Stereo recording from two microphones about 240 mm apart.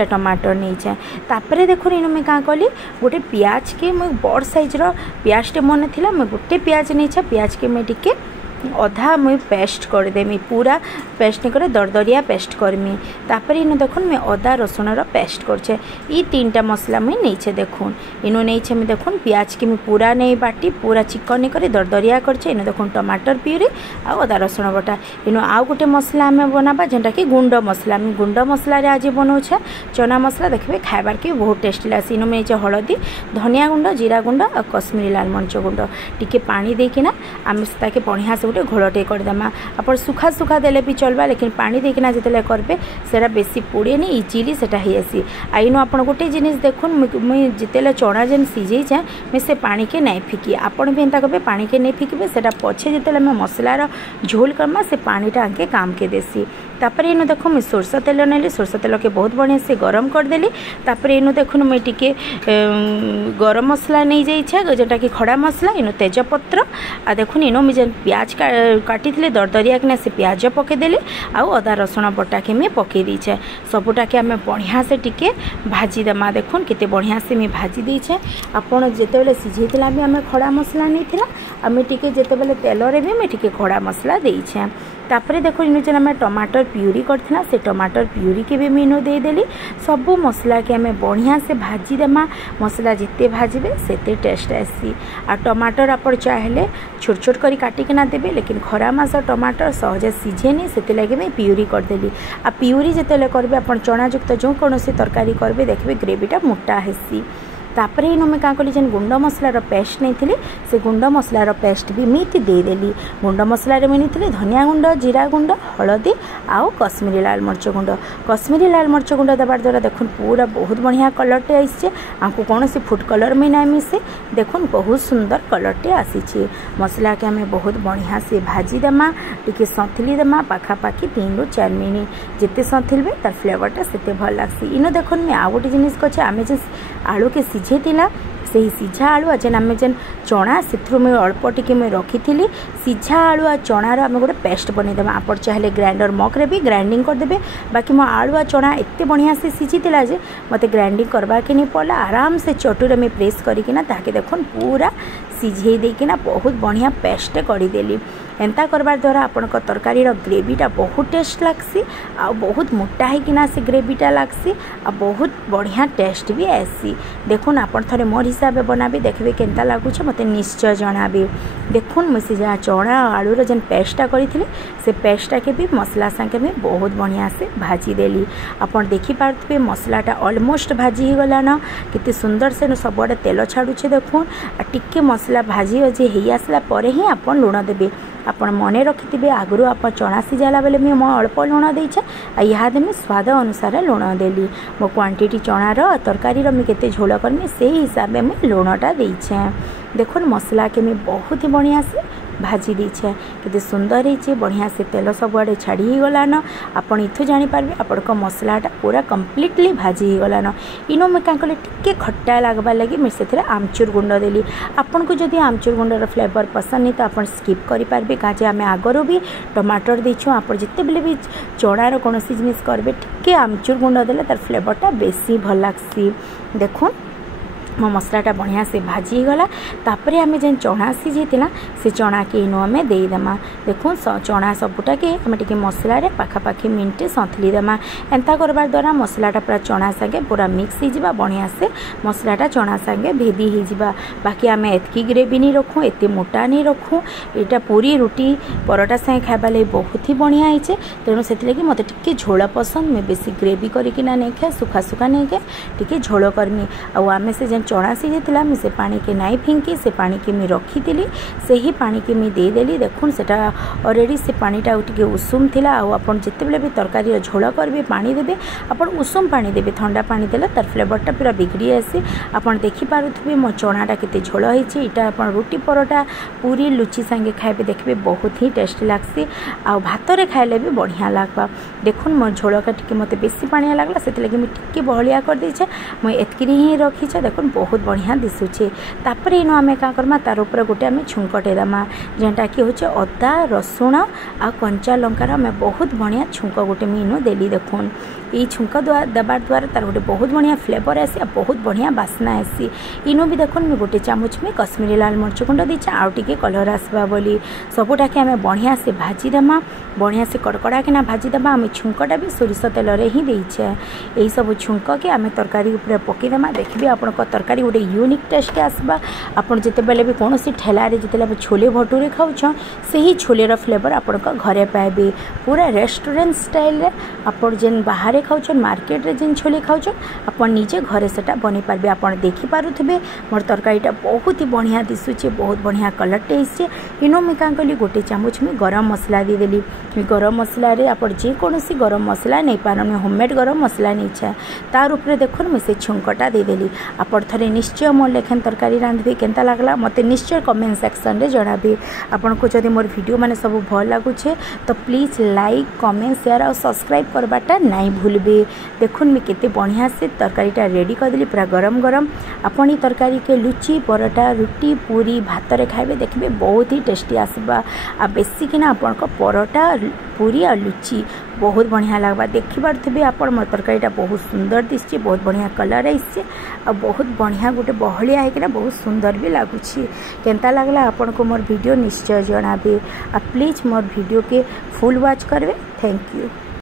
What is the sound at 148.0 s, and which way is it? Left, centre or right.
Speech, centre.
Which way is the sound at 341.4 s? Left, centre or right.
Centre.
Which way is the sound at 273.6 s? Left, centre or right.
Centre.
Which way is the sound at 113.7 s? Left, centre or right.
Centre.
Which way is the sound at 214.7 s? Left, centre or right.
Centre.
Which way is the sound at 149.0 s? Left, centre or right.
Centre.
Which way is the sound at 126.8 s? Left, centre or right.
Centre.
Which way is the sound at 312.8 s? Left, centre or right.
Centre.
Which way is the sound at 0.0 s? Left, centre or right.
Centre.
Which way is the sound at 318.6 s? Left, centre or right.
Centre.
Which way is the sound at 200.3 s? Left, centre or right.
Centre.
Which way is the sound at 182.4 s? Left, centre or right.
Centre.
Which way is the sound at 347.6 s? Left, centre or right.
Centre.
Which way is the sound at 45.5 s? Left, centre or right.
Centre.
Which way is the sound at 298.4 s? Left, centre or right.
Centre.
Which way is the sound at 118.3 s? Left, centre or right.
Centre.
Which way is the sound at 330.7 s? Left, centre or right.
Centre.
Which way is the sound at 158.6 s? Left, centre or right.
Centre.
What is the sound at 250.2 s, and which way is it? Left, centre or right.
Speech, centre.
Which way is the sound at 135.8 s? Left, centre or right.
Centre.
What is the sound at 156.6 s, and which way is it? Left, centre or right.
Speech, centre.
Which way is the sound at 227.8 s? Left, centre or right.
Centre.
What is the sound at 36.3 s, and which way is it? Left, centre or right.
A woman's voice, centre.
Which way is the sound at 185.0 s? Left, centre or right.
Centre.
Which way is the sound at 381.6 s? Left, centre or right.
Centre.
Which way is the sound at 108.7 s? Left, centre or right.
Centre.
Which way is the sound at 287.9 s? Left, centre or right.
Centre.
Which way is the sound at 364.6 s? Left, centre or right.
Centre.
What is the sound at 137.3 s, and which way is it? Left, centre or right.
Speech, centre.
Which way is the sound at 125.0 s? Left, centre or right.
Centre.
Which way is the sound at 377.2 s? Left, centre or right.
Centre.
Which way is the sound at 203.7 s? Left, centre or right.
Centre.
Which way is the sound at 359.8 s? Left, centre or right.
Centre.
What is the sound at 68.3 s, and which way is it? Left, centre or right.
Speech, centre.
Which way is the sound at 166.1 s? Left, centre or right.
Centre.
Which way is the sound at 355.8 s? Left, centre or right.
Centre.